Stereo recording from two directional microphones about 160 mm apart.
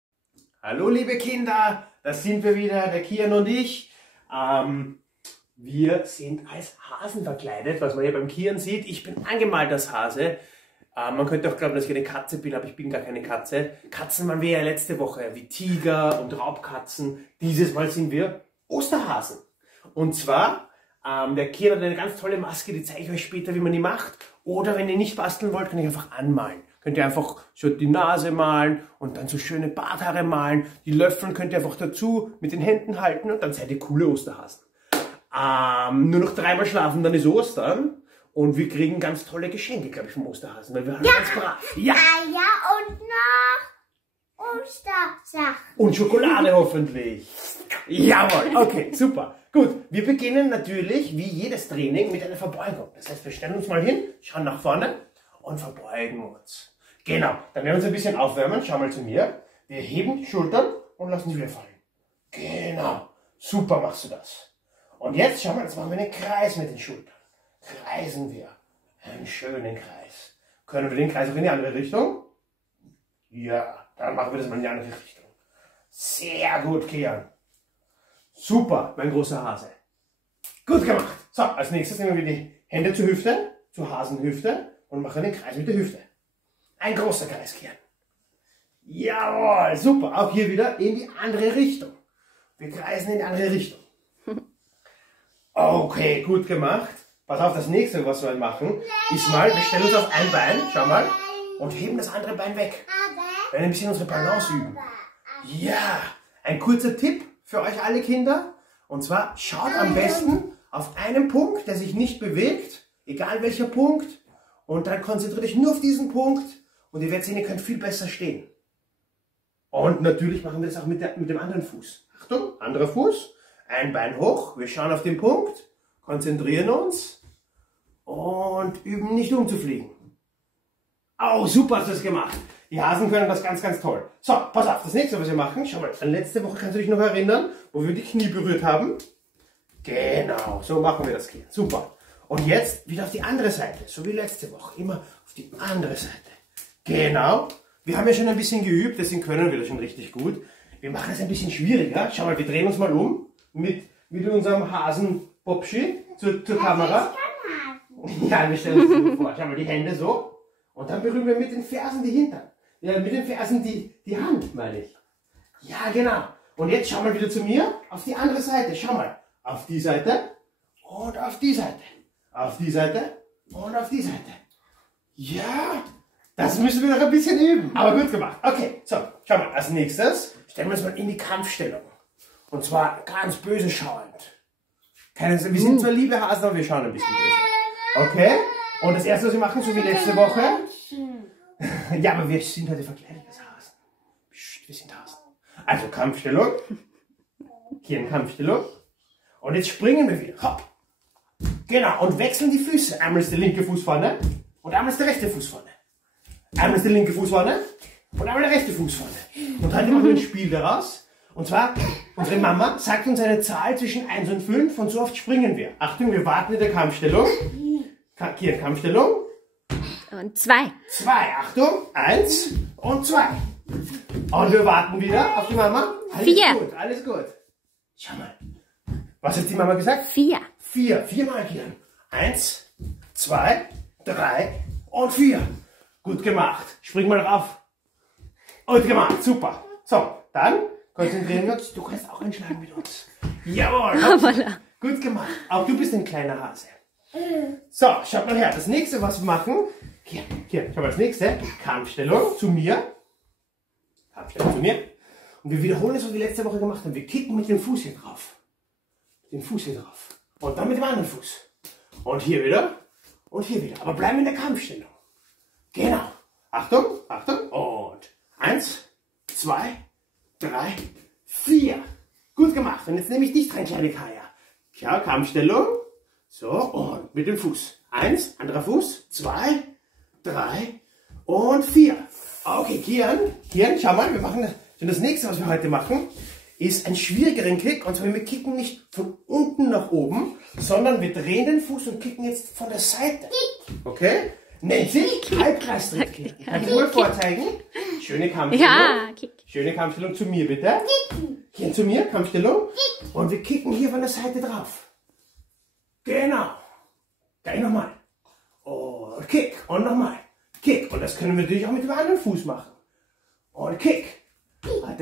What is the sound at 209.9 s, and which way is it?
Speech, centre (ahead or behind).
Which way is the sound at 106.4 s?
20° right (ahead or behind).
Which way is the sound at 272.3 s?
15° right (ahead or behind).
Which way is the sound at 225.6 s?
Centre (ahead or behind).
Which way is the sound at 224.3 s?
15° right (ahead or behind).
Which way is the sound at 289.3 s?
15° right (ahead or behind).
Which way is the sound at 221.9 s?
20° right (ahead or behind).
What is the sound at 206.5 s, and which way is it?
Speech, 15° right (ahead or behind).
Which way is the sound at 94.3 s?
Centre (ahead or behind).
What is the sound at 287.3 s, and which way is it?
Speech, 15° right (ahead or behind).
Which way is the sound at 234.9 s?
15° right (ahead or behind).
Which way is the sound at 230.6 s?
10° right (ahead or behind).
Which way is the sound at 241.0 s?
5° left (ahead or behind).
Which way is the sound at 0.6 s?
Centre (ahead or behind).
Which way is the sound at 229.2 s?
10° right (ahead or behind).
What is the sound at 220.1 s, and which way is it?
Speech, centre (ahead or behind).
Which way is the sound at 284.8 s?
20° right (ahead or behind).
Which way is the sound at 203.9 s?
10° right (ahead or behind).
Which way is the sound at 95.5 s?
10° right (ahead or behind).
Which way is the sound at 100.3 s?
15° right (ahead or behind).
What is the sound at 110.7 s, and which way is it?
Speech, 20° right (ahead or behind).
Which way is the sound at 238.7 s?
10° right (ahead or behind).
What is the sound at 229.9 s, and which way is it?
A woman's voice, 10° left (ahead or behind).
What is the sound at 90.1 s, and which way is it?
Speech, 10° right (ahead or behind).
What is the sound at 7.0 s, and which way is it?
Speech, 5° left (ahead or behind).